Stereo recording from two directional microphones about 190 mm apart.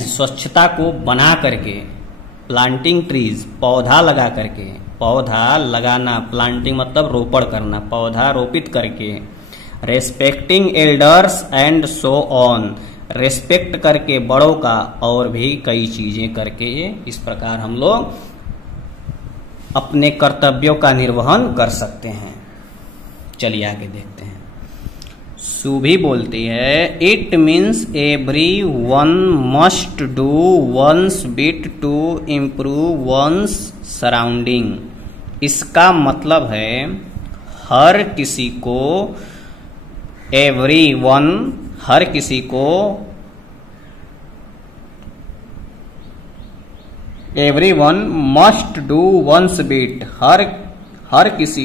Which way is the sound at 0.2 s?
25° left (ahead or behind).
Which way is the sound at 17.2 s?
25° left (ahead or behind).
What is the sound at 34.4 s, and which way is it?
A man's voice, 5° right (ahead or behind).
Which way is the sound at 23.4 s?
30° left (ahead or behind).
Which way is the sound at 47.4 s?
10° left (ahead or behind).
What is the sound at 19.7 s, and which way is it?
A man's voice, 20° left (ahead or behind).